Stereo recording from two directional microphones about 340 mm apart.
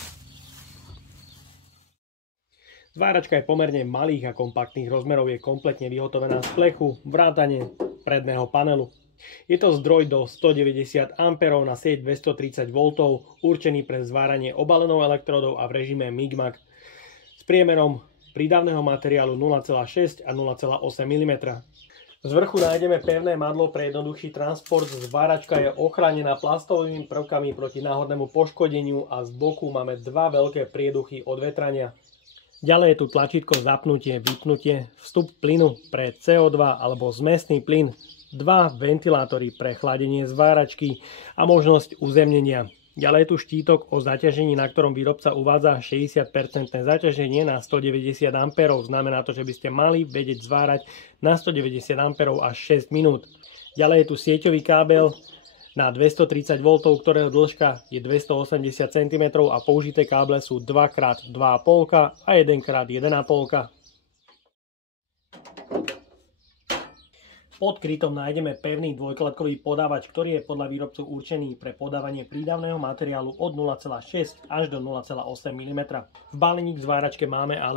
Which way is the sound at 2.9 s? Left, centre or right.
Left.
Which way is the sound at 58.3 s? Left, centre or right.
Centre.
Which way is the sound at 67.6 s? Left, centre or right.
Centre.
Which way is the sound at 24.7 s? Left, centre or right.
Centre.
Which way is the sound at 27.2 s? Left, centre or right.
Centre.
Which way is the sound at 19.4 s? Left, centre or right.
Left.